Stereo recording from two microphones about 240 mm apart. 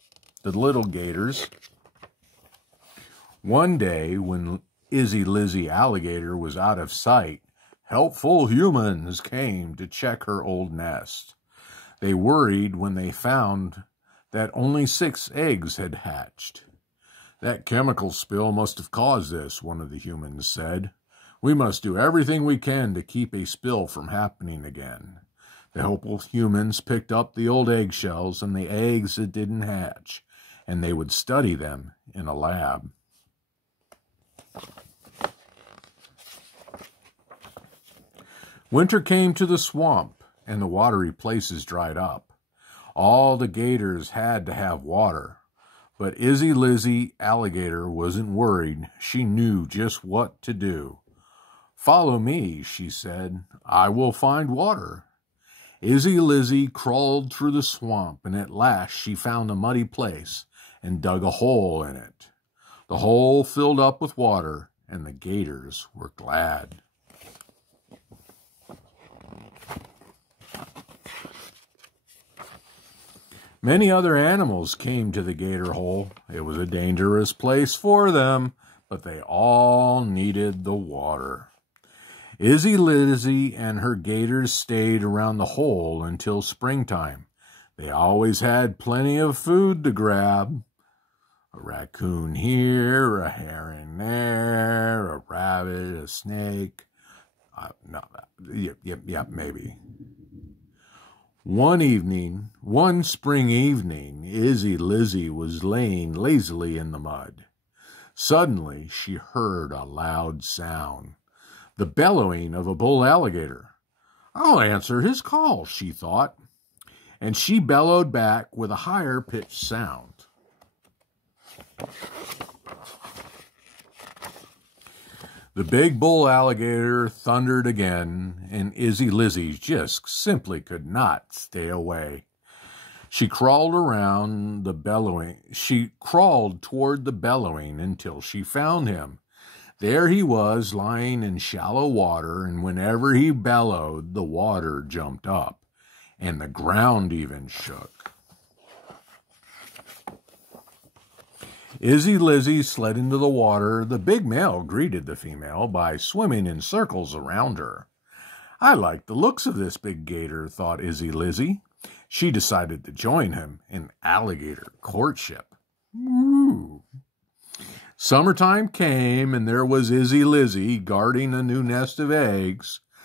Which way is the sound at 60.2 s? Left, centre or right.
Centre.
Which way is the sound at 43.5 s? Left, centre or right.
Centre.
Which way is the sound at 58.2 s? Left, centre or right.
Left.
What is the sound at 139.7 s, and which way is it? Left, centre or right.
Speech, left.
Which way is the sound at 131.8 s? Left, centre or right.
Left.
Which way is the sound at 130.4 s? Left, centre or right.
Centre.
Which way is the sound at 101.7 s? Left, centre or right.
Left.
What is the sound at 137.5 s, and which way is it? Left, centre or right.
Speech, centre.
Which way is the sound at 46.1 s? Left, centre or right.
Left.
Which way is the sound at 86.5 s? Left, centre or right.
Centre.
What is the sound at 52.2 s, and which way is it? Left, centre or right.
Speech, centre.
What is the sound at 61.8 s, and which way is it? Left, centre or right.
Speech, centre.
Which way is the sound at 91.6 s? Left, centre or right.
Centre.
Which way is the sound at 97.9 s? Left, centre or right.
Centre.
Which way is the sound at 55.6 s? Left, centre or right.
Left.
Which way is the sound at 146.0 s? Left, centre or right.
Left.